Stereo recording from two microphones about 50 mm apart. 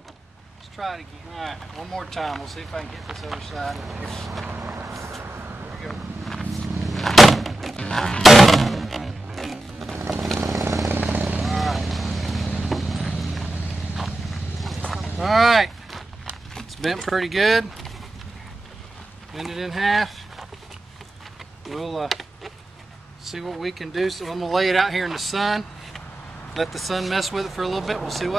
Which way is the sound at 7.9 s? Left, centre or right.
Centre.